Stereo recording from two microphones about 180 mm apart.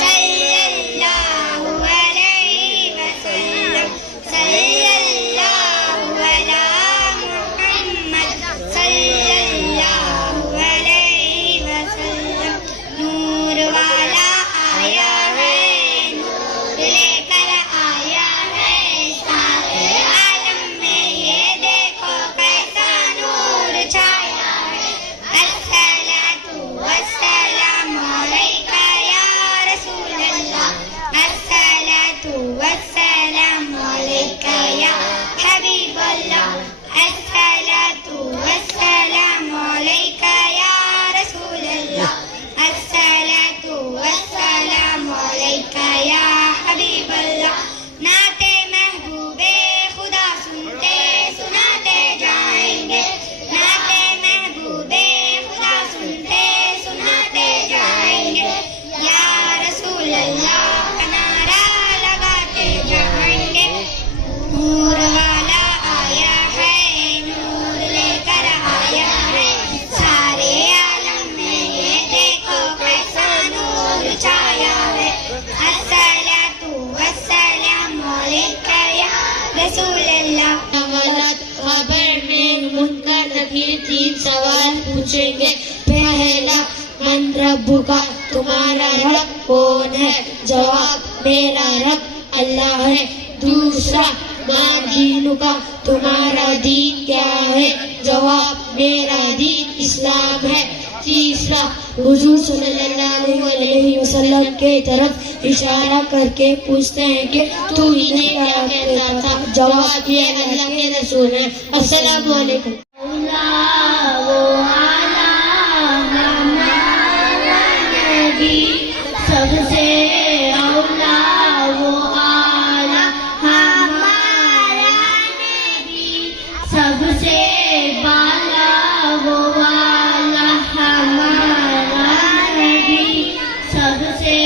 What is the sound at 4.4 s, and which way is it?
Child singing, 45° right (ahead or behind).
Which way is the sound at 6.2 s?
45° right (ahead or behind).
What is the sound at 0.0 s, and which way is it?
Music, 45° right (ahead or behind).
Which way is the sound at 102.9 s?
35° right (ahead or behind).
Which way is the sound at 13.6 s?
45° right (ahead or behind).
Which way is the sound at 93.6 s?
35° right (ahead or behind).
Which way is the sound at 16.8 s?
45° right (ahead or behind).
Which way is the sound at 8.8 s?
45° right (ahead or behind).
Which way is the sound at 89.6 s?
35° right (ahead or behind).